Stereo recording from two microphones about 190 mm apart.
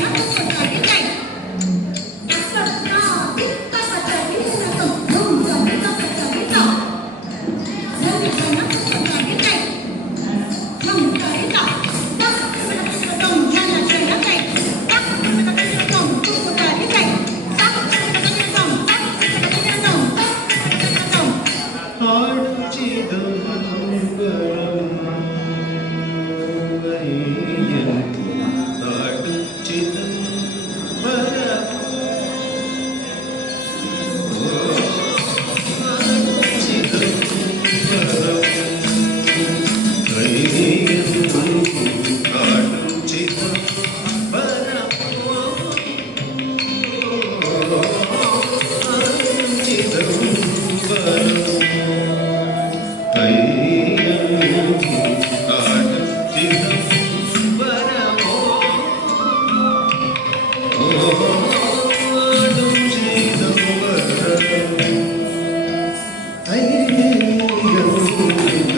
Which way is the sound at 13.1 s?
60° left (ahead or behind).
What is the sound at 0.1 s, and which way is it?
Music, 60° left (ahead or behind).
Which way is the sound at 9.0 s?
60° left (ahead or behind).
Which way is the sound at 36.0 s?
60° left (ahead or behind).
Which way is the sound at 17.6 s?
60° left (ahead or behind).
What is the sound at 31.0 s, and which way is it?
Train, 60° left (ahead or behind).